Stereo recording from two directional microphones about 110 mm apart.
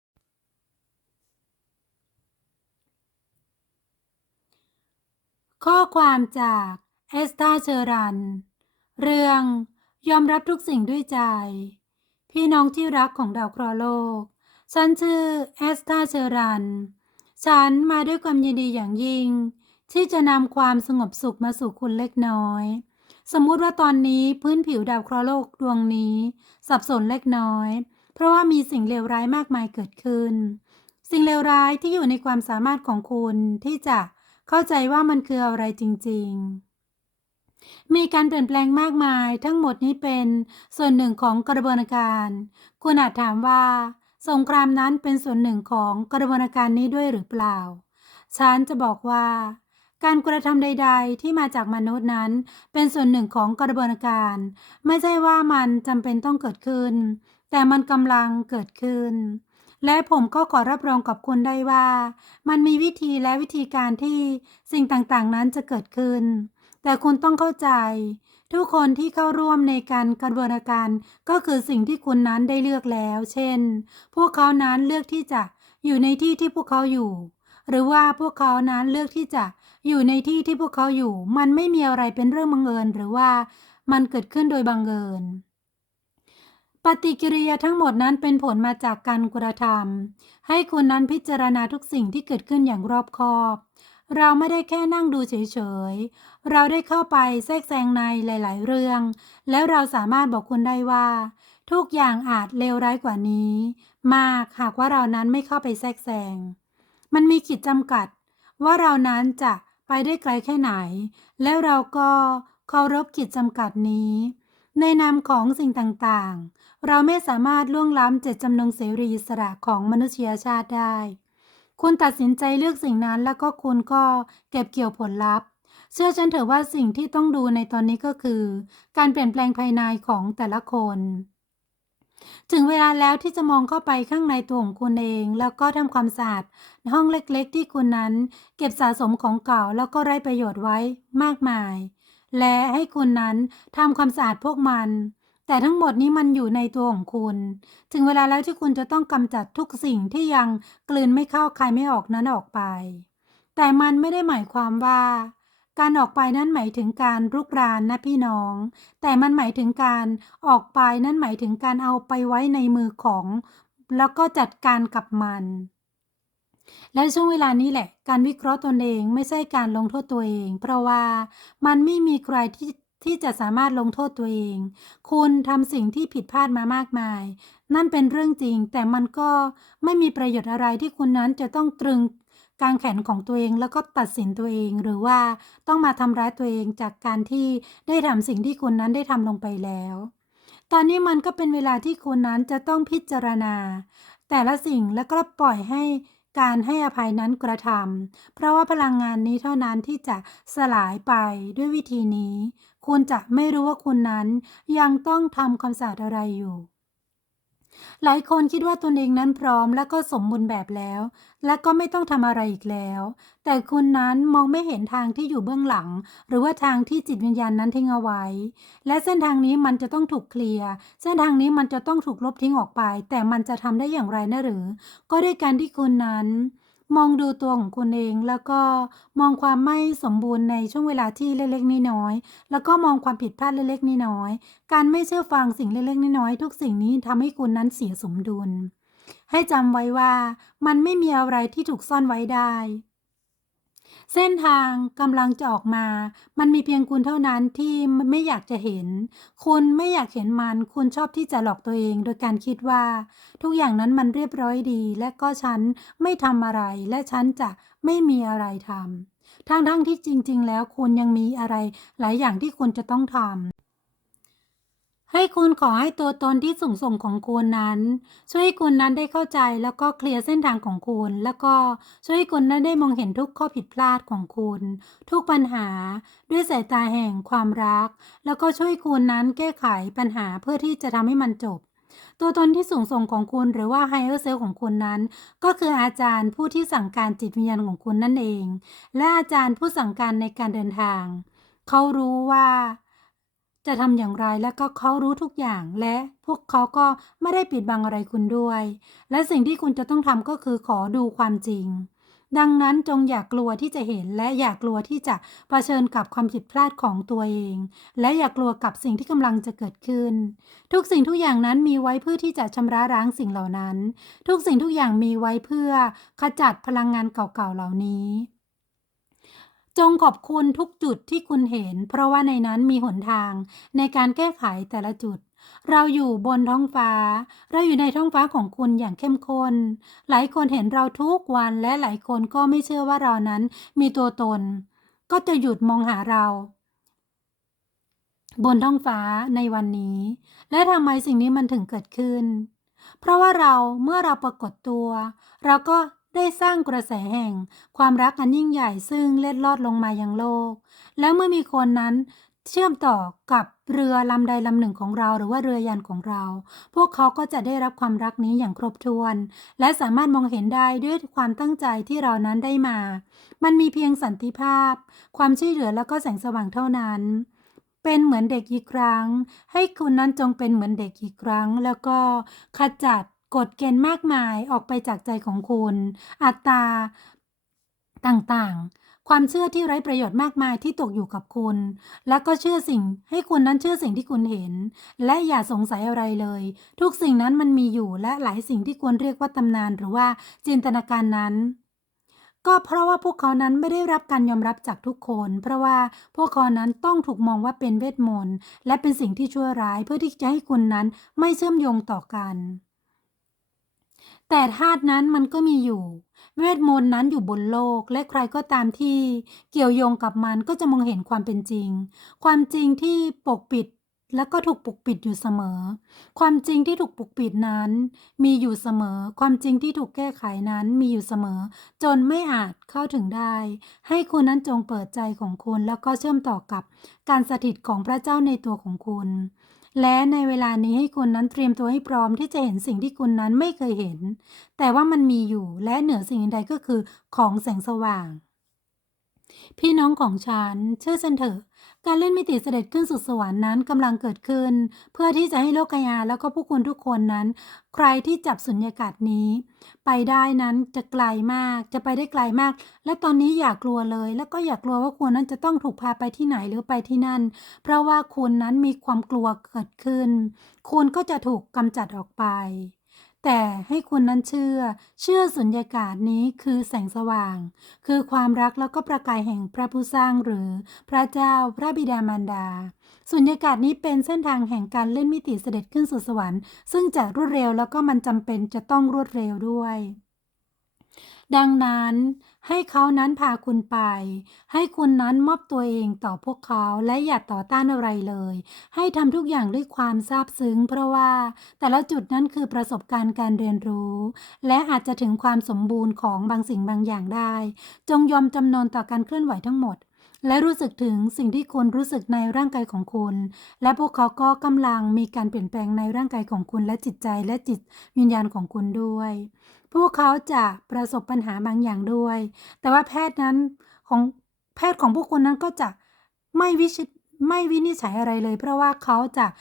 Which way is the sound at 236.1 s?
35° left (ahead or behind).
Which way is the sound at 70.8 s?
30° left (ahead or behind).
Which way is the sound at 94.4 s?
40° left (ahead or behind).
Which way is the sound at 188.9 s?
35° left (ahead or behind).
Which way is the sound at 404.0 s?
35° left (ahead or behind).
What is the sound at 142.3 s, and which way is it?
Speech, 30° left (ahead or behind).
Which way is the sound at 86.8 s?
35° left (ahead or behind).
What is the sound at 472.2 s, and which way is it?
A woman's voice, 35° left (ahead or behind).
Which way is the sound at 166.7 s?
35° left (ahead or behind).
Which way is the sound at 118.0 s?
35° left (ahead or behind).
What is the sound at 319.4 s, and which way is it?
A woman's voice, 50° left (ahead or behind).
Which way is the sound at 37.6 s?
40° left (ahead or behind).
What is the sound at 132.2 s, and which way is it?
A woman's voice, 40° left (ahead or behind).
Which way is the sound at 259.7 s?
35° left (ahead or behind).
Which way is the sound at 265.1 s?
40° left (ahead or behind).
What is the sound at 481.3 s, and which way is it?
A woman's voice, 50° left (ahead or behind).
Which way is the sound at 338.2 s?
40° left (ahead or behind).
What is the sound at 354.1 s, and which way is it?
Speech, 35° left (ahead or behind).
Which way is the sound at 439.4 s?
45° left (ahead or behind).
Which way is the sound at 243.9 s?
40° left (ahead or behind).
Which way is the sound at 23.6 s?
35° left (ahead or behind).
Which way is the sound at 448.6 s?
35° left (ahead or behind).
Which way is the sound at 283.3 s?
35° left (ahead or behind).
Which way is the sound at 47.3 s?
35° left (ahead or behind).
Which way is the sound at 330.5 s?
45° left (ahead or behind).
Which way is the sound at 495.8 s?
40° left (ahead or behind).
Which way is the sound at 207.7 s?
30° left (ahead or behind).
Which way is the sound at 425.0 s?
40° left (ahead or behind).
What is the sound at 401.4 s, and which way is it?
Speech, 35° left (ahead or behind).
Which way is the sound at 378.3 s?
30° left (ahead or behind).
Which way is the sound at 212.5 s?
30° left (ahead or behind).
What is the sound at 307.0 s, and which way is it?
Speech, 40° left (ahead or behind).